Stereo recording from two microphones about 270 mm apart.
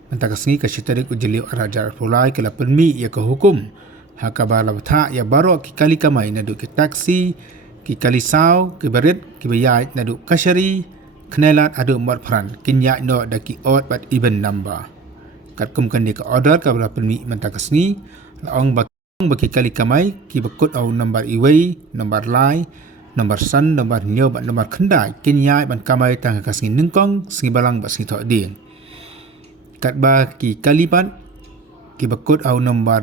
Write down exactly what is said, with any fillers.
Mentang sengi ke syitarik ujeli raja pulai ke lapan mi ia ke hukum. Hakabar labtha ia baru ki kali kamai nadu ke taksi, ki kali sau, ki berit, ki bayai nadu kasyari, kenelat adu mat peran, kinya no daki odd but even number. Kat kumkan ni ke order ke lapan mi mentang sengi, laong bakong baki kali kamai, ki bakut au number iway, number lai, number san, number nyo bat number kendai, kinya ban kamai tang ka sengi nengkong, sengi balang bat sengi tok ding. Kat ba ki kalipan ki bakut au nombor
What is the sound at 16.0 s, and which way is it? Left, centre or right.
Speech, right.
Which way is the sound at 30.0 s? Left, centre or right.
Right.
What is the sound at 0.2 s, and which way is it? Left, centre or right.
Speech, right.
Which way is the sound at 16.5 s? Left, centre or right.
Right.